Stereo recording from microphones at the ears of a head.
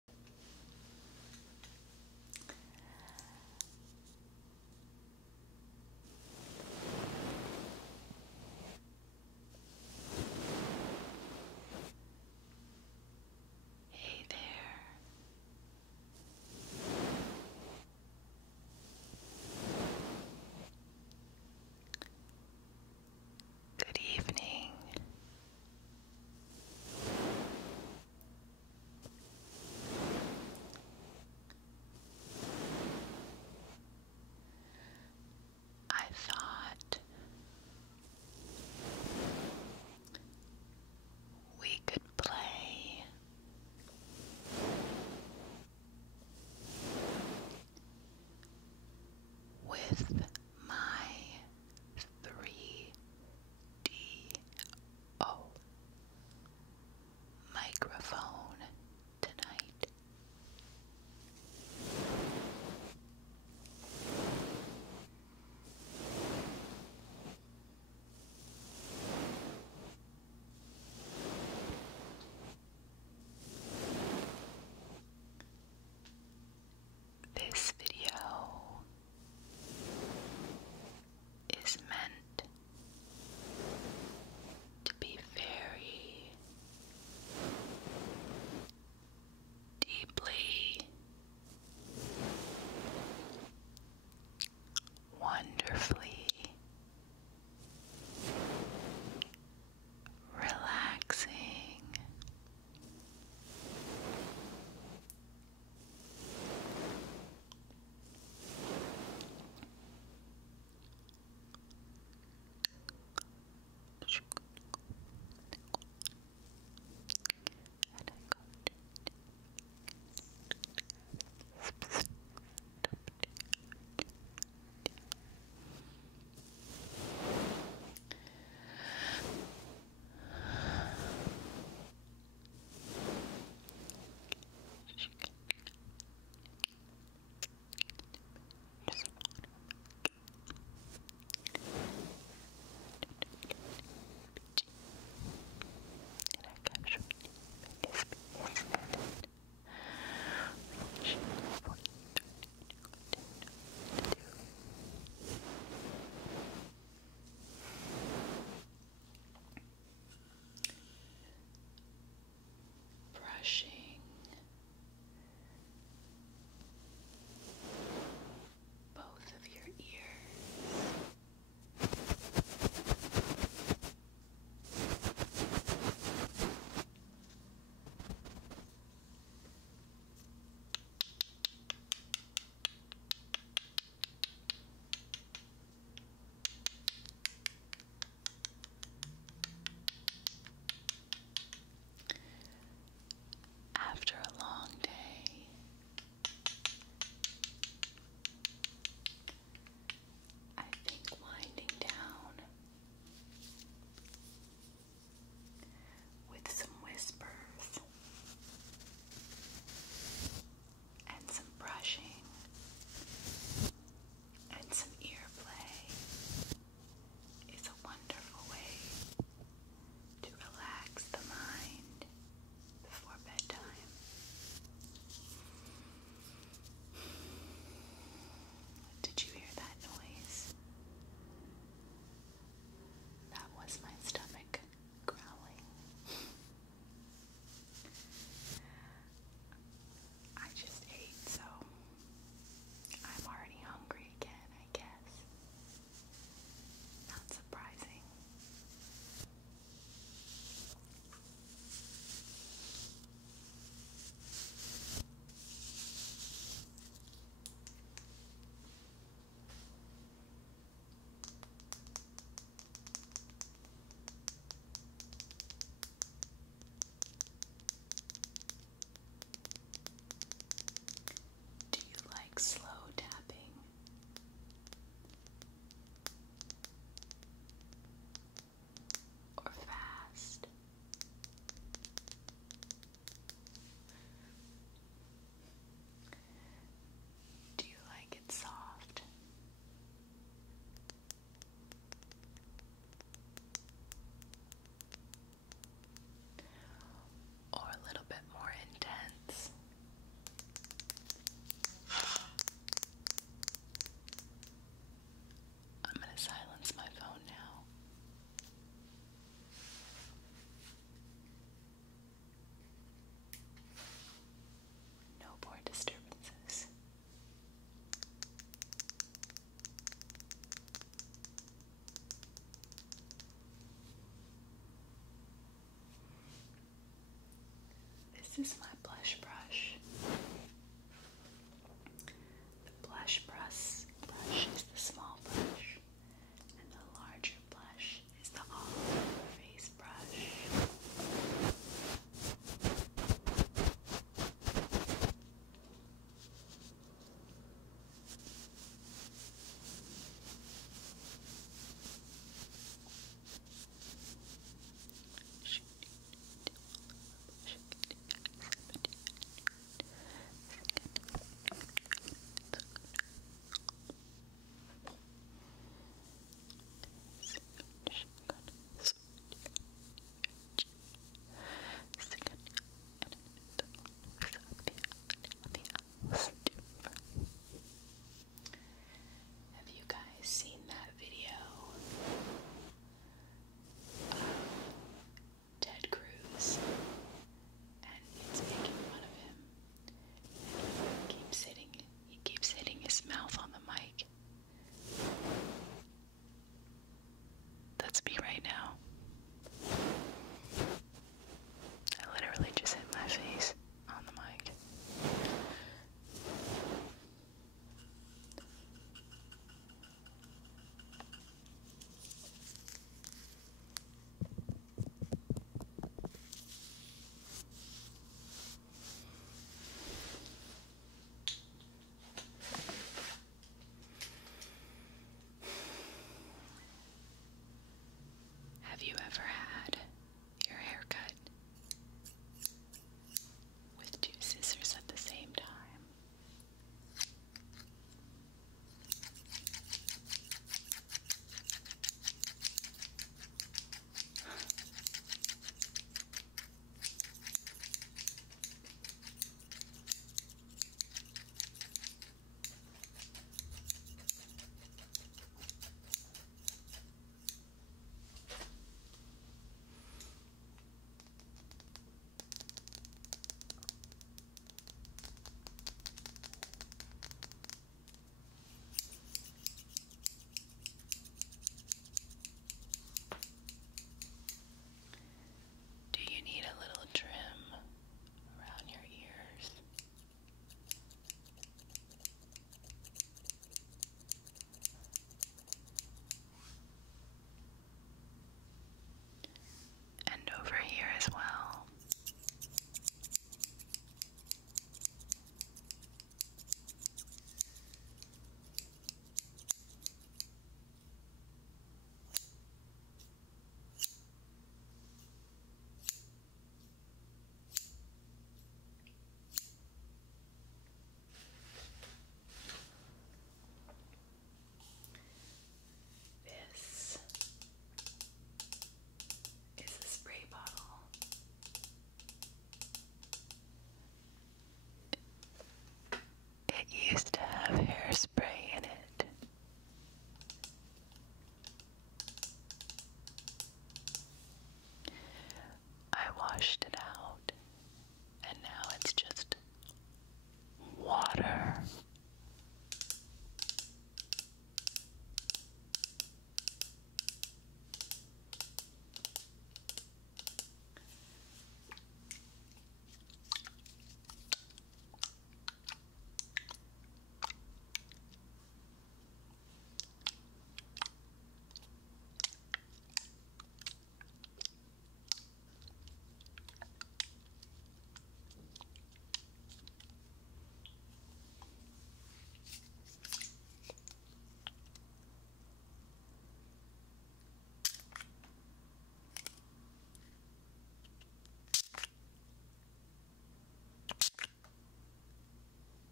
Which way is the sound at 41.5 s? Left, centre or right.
Left.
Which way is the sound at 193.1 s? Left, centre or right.
Right.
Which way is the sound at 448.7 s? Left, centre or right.
Left.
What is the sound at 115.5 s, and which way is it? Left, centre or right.
Chewing, right.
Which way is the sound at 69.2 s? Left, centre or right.
Right.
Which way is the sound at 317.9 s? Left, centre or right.
Left.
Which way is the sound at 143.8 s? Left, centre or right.
Left.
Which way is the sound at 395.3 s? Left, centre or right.
Left.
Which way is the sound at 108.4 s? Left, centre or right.
Right.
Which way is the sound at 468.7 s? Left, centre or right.
Left.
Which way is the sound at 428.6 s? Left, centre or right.
Right.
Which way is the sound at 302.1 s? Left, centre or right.
Left.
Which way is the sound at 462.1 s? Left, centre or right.
Right.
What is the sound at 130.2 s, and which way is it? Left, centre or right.
Waves, left.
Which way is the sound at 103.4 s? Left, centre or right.
Right.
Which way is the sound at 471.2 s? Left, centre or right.
Right.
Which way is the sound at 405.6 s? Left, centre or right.
Left.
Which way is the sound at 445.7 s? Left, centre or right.
Left.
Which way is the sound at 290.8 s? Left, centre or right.
Left.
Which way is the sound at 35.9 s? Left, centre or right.
Right.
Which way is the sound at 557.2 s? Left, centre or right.
Left.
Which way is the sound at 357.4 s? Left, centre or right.
Right.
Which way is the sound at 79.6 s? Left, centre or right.
Left.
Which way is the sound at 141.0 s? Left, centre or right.
Left.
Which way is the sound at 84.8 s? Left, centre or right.
Left.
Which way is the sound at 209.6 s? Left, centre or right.
Left.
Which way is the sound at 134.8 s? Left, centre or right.
Left.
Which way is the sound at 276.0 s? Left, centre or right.
Right.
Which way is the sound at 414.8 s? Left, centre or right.
Left.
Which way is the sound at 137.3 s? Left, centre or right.
Left.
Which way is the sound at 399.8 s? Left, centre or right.
Right.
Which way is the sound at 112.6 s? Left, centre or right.
Right.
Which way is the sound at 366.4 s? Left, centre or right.
Left.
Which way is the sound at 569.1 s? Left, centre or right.
Right.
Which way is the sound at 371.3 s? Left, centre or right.
Left.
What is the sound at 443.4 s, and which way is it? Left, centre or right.
Scissors, left.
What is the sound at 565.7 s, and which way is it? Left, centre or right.
Chewing, right.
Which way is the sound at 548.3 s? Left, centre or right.
Left.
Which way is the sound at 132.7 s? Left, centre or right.
Left.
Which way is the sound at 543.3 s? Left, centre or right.
Right.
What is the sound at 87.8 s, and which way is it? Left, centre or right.
Waves, left.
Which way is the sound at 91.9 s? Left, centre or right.
Left.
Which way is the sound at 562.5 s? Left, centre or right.
Right.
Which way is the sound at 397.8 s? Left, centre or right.
Right.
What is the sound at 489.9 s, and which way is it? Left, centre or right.
Whispering, right.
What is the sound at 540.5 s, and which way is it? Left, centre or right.
Whispering, left.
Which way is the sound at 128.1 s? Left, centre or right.
Left.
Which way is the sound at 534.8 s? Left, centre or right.
Left.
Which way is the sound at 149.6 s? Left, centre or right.
Left.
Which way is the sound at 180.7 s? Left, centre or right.
Left.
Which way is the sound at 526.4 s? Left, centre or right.
Right.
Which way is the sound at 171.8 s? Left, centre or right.
Left.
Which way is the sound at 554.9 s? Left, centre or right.
Left.